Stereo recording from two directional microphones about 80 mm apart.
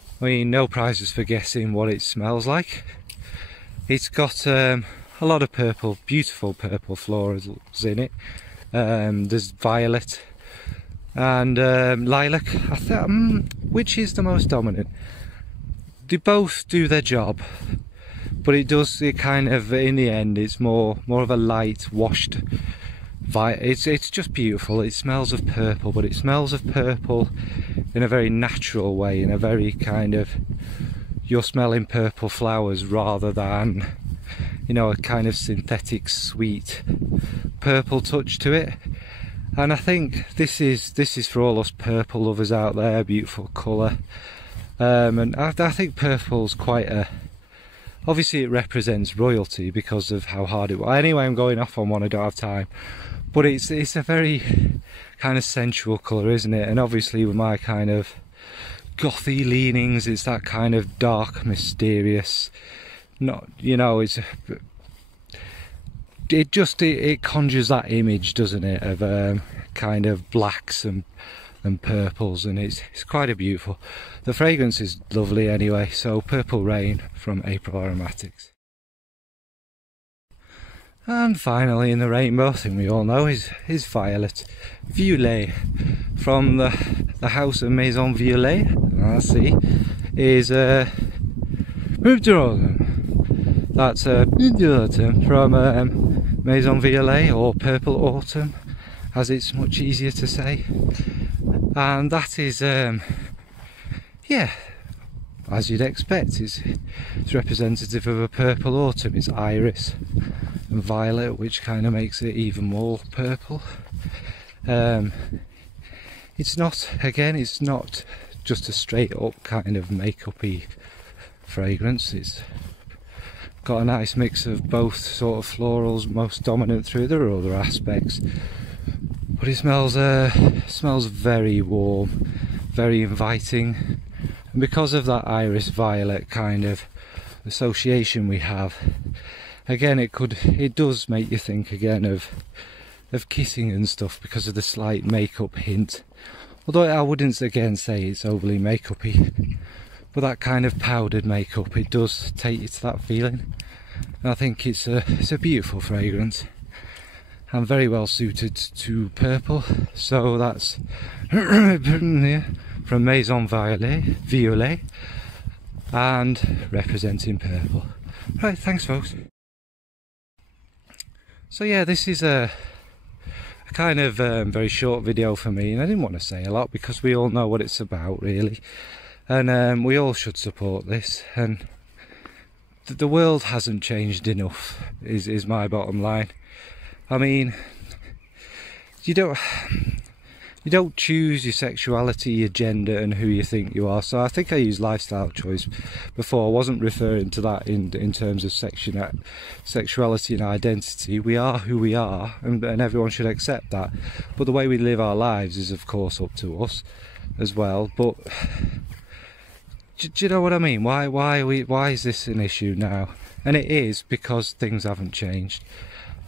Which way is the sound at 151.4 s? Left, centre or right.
Right.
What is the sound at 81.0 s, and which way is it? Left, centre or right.
Speech, right.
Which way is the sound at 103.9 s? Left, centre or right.
Right.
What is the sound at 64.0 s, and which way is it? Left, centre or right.
Speech, right.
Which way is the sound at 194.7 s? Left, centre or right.
Right.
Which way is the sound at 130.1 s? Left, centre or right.
Right.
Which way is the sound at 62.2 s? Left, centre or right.
Right.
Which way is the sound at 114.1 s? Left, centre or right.
Right.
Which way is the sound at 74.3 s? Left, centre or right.
Right.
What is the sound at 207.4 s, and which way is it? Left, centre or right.
Speech, right.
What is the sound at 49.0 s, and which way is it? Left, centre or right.
Speech, right.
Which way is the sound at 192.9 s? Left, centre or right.
Right.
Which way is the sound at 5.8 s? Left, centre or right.
Right.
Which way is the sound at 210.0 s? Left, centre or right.
Right.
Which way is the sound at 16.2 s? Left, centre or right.
Centre.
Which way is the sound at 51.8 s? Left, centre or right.
Right.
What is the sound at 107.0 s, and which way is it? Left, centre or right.
Speech, right.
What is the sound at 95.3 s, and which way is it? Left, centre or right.
Speech, right.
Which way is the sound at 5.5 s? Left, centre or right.
Right.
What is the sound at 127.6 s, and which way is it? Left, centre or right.
Speech, right.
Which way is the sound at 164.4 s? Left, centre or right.
Right.